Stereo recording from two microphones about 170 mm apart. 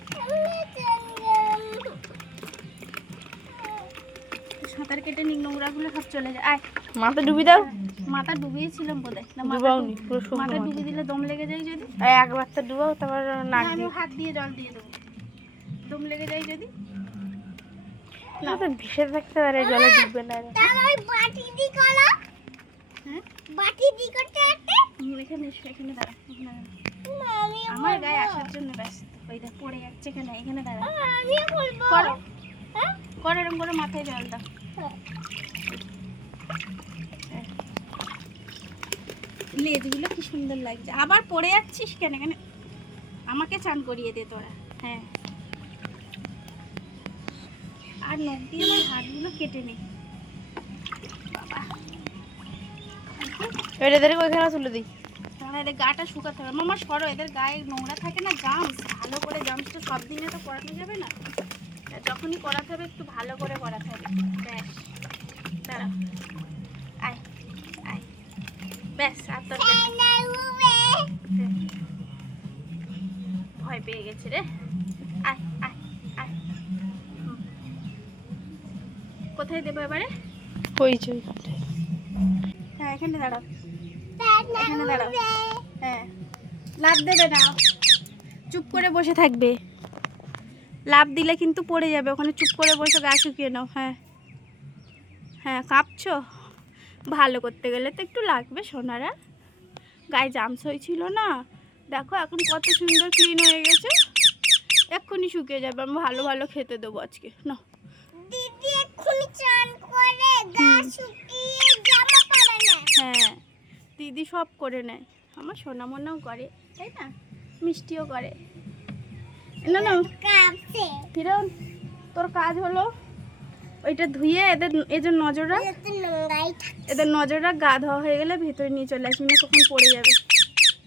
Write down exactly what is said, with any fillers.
সাঁতার কেটে নিক, নোংরাগুলো সব চলে যায়। আয় মাথা ডুবি দাও। মাথা ডুবিয়েছিলাম বোধহয়, না ডুবাওনি, পুরো মাথা ডুবি দিলে দম লেগে যায় যদি। একবার তো ডুবাও, তারপর নাক দিয়ে হাত দিয়ে জল দিয়ে দেবো, দম লেগে যায় যদি। না তো ভেসে থাকতে পারে, জলে ডুববে না। তাহলে বাটি দি কলা, হ্যাঁ বাটি দি করতে একটা এখানে এসে, এখানে দাঁড়া, এখানে আমার গায়ে আসার জন্য ব্যস্ত। ওই দেখ পড়ে যাচ্ছে এখানে, এখানে দাঁড়া। আমিও বলবো করো, হ্যাঁ করো এরকম করে মাথায় জল দাও। লেজগুলো কি সুন্দর লাগছে। আবার পড়ে যাচ্ছিস কেন? এখানে আমাকে চান করিয়ে দে তোরা। হ্যাঁ আর নখ দিয়ে আমার হাতগুলো কেটে নে বাবা। এদের ওইখানে তুলে দিই, তাহলে এদের গাটা শুকাতে হবে। মামা সরো, এদের গায়ে নোংরা থাকে না, গামস ভালো করে, গামসটা সব দিনে তো করানো যাবে না, যখনই করাতে হবে একটু ভালো করে করাতে হবে। ব্যাস দাঁড়া, আয় আয়, ব্যাস। আর তোর ভয় পেয়ে গেছে রে। আয় আয় আয়, কোথায় দেবো এবারে? হয়েছে, হ্যাঁ এখানে দাঁড়াও, এখানে দাঁড়াও। হ্যাঁ লাফ দেবে না, চুপ করে বসে থাকবে। লাফ দিলে কিন্তু পড়ে যাবে, ওখানে চুপ করে বসে গা শুকিয়ে নাও। হ্যাঁ হ্যাঁ কাঁপছো, ভালো করতে গেলে তো একটু লাগবে সোনারা। গায়ে জামস হয়েছিল না, দেখো এখন কত সুন্দর ক্লিন হয়ে গেছে, এক্ষুনি শুকিয়ে যাবে। আমি ভালো ভালো খেতে দেবো আজকে। না দিদি এক্ষুনি চান করে গা শুকিয়ে জামা পরে নেয়। হ্যাঁ দিদি সব করে নেয়, আমার সোনা মনাও করে, তাই না? মিষ্টিও করে। না না ফিরন, তোর কাজ হলো ওইটা ধুয়ে এদের এদের নজর রাখ, এদের নজর রাখ। গা ধোয়া হয়ে গেলে ভেতরে নিয়ে চলে আসবি, না কখন পড়ে যাবে।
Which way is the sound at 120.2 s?
40° right (ahead or behind).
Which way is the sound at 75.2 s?
Centre (ahead or behind).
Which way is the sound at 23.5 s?
50° right (ahead or behind).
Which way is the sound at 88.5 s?
80° left.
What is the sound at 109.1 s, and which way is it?
Child singing, 45° right (ahead or behind).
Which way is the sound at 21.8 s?
45° right (ahead or behind).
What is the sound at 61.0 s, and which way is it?
Speech, 10° left (ahead or behind).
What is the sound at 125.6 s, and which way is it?
A child's voice, 60° right (ahead or behind).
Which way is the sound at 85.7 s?
55° left (ahead or behind).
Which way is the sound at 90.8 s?
5° left (ahead or behind).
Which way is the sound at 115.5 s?
Centre (ahead or behind).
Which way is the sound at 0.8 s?
40° right (ahead or behind).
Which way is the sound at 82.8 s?
45° left (ahead or behind).